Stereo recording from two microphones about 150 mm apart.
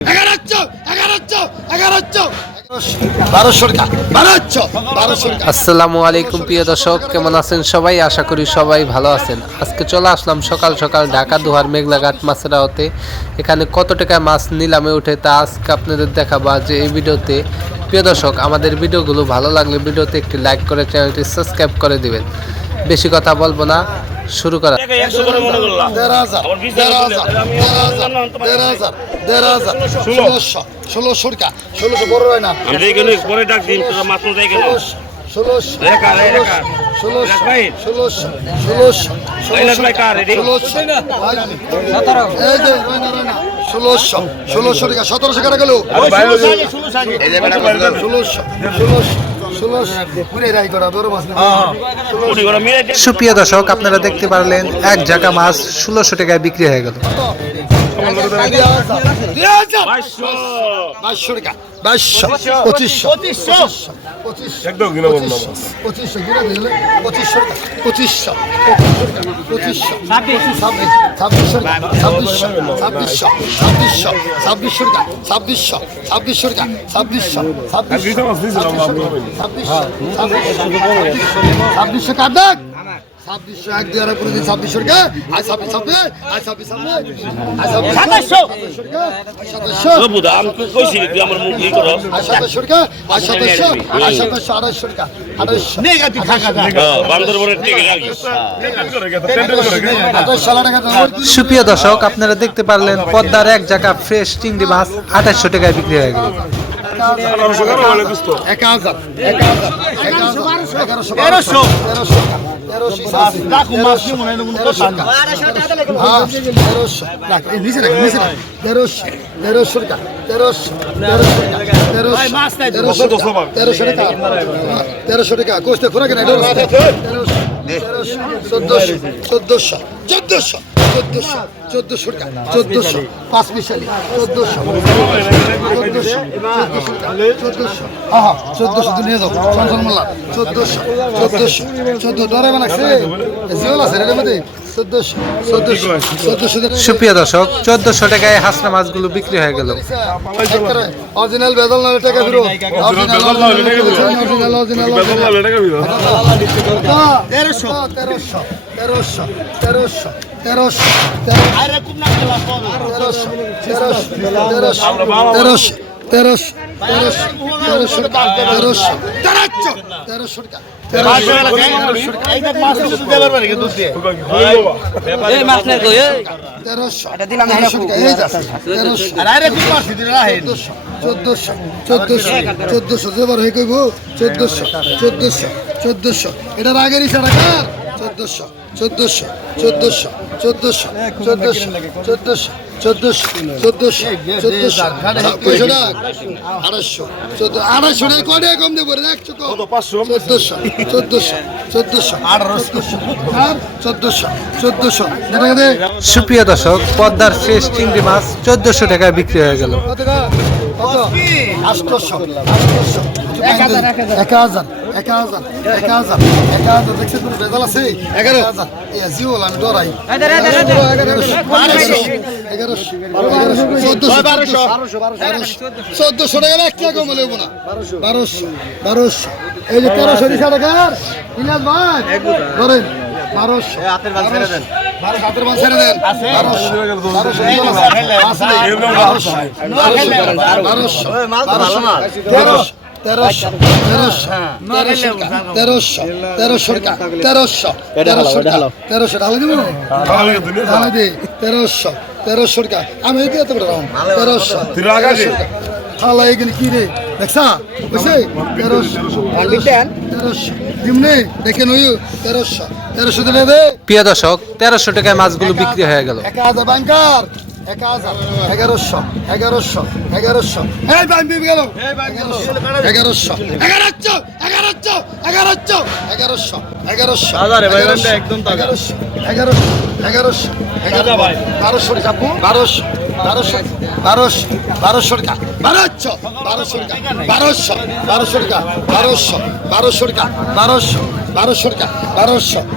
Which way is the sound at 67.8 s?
70° right (ahead or behind).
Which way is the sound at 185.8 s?
90° right.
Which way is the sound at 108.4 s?
85° right.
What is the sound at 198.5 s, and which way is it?
A man's voice, 90° left.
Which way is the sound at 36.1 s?
45° right (ahead or behind).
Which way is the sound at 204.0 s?
45° right (ahead or behind).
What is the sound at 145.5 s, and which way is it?
A man's voice, 45° right (ahead or behind).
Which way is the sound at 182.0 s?
80° right.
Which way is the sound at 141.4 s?
80° right.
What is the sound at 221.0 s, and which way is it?
Speech, 50° right (ahead or behind).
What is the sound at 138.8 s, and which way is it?
A man's voice, 50° right (ahead or behind).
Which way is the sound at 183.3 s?
60° right (ahead or behind).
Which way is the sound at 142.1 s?
60° right (ahead or behind).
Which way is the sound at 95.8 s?
20° left (ahead or behind).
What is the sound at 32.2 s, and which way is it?
A man's voice, 50° right (ahead or behind).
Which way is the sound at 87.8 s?
20° left (ahead or behind).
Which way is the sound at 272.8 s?
90° right.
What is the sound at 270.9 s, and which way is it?
Speech, 70° right (ahead or behind).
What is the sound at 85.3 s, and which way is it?
A man's voice, 90° right.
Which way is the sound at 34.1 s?
55° right (ahead or behind).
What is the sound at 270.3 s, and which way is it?
A man's voice, 45° right (ahead or behind).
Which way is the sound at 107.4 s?
Centre (ahead or behind).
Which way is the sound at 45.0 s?
60° right (ahead or behind).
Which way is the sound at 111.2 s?
Centre (ahead or behind).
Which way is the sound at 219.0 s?
45° right (ahead or behind).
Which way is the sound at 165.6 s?
75° right (ahead or behind).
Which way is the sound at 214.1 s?
35° right (ahead or behind).